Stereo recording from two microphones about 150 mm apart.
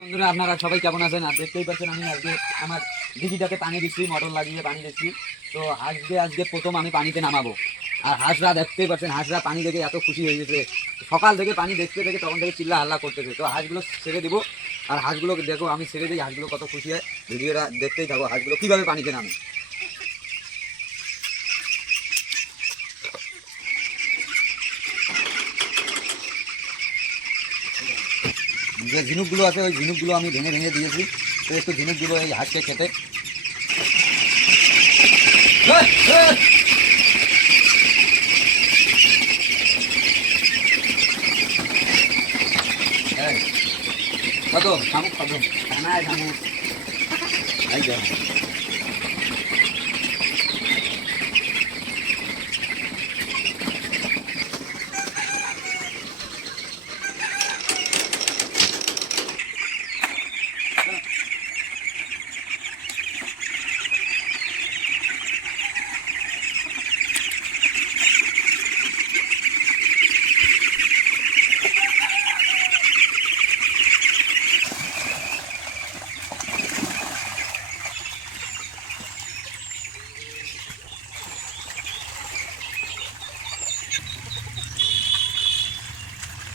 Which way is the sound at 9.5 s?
20° right (ahead or behind).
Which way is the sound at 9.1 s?
5° right (ahead or behind).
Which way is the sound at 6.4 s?
10° left (ahead or behind).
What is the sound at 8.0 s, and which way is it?
Speech, 50° left (ahead or behind).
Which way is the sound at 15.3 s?
5° left (ahead or behind).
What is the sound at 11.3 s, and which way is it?
A man's voice, centre (ahead or behind).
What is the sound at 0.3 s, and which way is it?
Speech, 45° left (ahead or behind).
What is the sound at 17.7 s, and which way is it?
A man's voice, centre (ahead or behind).